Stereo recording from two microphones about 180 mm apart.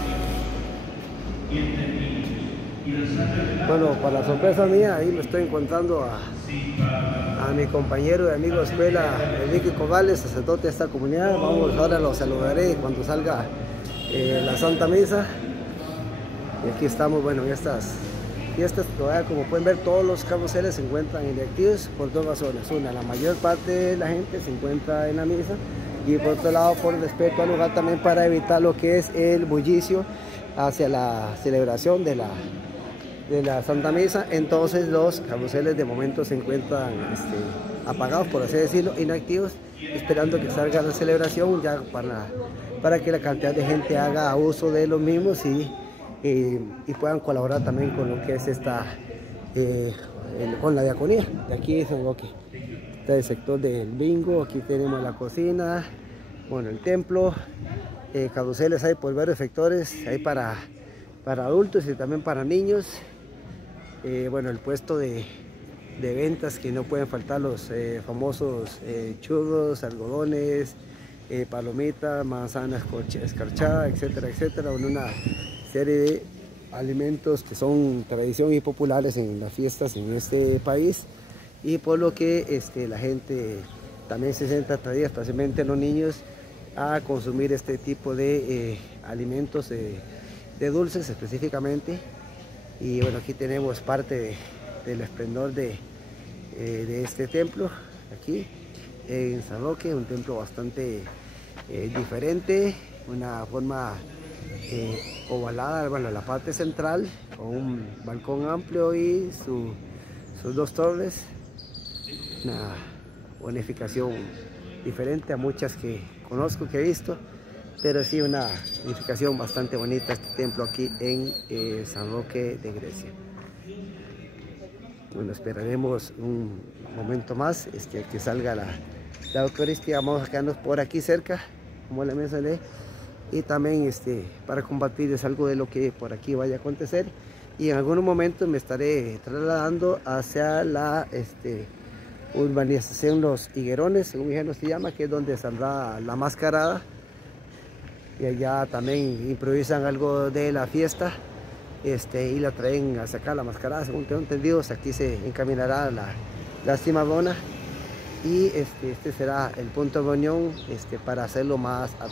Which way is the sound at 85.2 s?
5° right (ahead or behind).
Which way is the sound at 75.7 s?
15° right (ahead or behind).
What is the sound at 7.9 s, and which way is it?
Speech, 5° left (ahead or behind).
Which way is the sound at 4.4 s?
10° right (ahead or behind).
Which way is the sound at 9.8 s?
Centre (ahead or behind).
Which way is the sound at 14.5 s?
15° right (ahead or behind).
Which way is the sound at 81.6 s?
Centre (ahead or behind).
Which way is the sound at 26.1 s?
10° right (ahead or behind).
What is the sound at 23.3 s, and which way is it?
Speech, 5° right (ahead or behind).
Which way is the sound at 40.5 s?
5° left (ahead or behind).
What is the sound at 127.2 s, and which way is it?
Speech, 5° left (ahead or behind).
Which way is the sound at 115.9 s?
5° right (ahead or behind).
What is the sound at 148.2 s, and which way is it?
Speech, 10° right (ahead or behind).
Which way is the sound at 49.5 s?
20° right (ahead or behind).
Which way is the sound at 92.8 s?
Centre (ahead or behind).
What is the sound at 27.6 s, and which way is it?
A man's voice, 5° left (ahead or behind).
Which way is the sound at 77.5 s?
25° right (ahead or behind).